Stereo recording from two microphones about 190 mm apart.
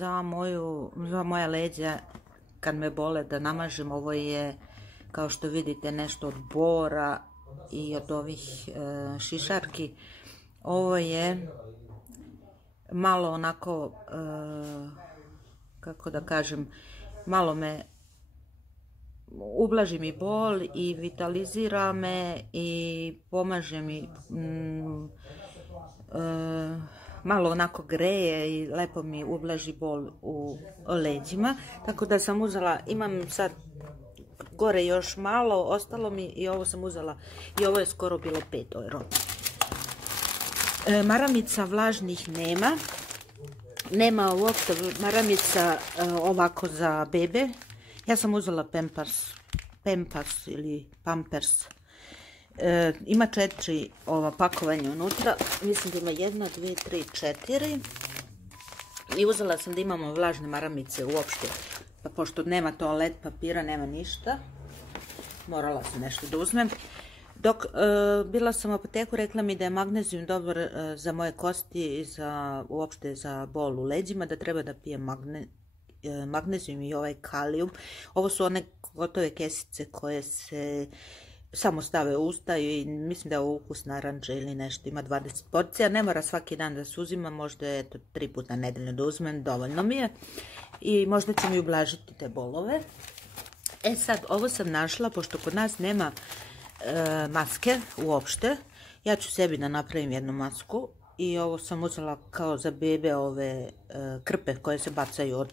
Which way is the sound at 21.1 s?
5° right (ahead or behind).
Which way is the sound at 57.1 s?
Centre (ahead or behind).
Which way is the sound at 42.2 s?
5° left (ahead or behind).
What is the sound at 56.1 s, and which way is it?
Speech, 25° right (ahead or behind).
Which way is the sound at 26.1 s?
5° right (ahead or behind).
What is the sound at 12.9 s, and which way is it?
Speech, 10° right (ahead or behind).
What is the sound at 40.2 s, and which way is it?
Crumpling, 25° left (ahead or behind).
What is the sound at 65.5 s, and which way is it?
Speech, 25° left (ahead or behind).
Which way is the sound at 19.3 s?
5° right (ahead or behind).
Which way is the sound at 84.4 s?
Centre (ahead or behind).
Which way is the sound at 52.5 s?
5° right (ahead or behind).